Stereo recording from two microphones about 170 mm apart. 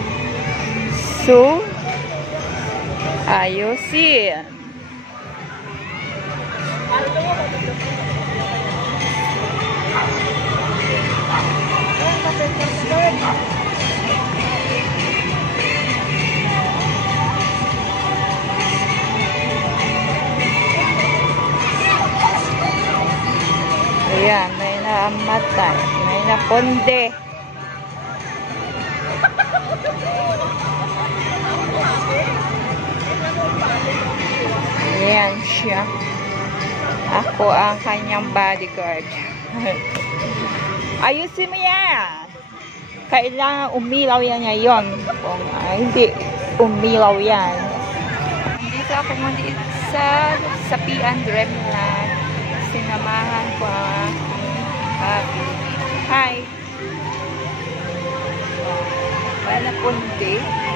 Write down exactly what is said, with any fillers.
So, ayusin. Ayan, may naamatay, may naponde. Ayan siya. Ako ang kanyang bodyguard. Ayusin mo yan. Kailangan umilaw yan ngayon. Kung uh, hindi umilaw yan. Dito ako muli sa Sapian Dreamland. Sinamahan ko ang happy. Hi! Wala punti.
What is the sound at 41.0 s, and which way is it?
Speech, 20° right (ahead or behind).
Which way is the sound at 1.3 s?
10° right (ahead or behind).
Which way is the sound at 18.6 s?
70° right (ahead or behind).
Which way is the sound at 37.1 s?
20° right (ahead or behind).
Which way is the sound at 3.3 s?
25° right (ahead or behind).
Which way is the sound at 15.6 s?
90° right.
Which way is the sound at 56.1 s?
10° left (ahead or behind).